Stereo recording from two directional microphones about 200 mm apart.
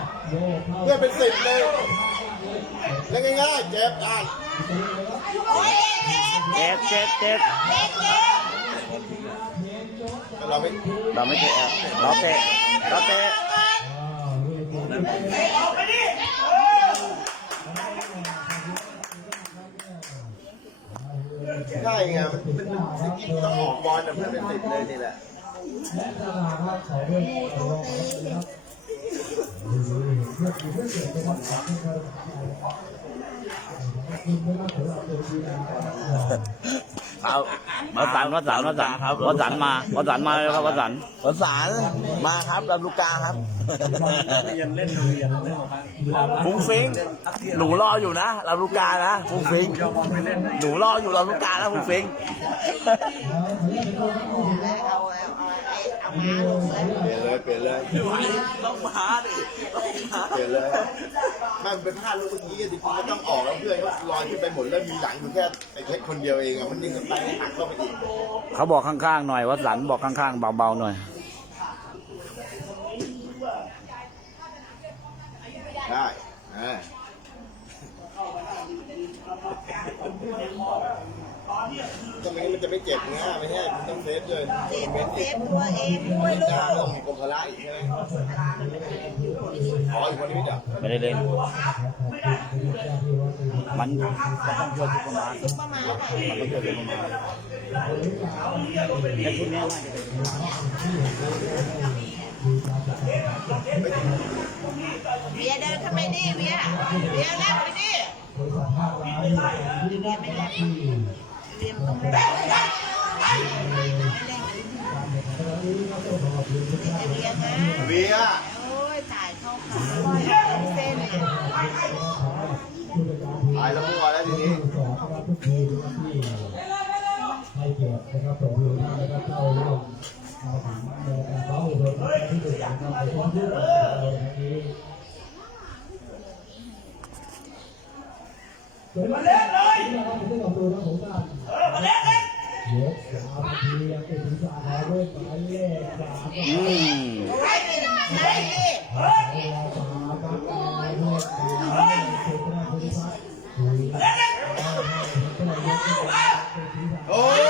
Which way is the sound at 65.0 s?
20° left (ahead or behind).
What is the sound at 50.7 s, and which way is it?
A man's voice, 10° left (ahead or behind).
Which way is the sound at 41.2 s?
20° left (ahead or behind).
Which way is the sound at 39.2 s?
Centre (ahead or behind).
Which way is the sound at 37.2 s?
15° left (ahead or behind).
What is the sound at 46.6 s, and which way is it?
A man's voice, 10° left (ahead or behind).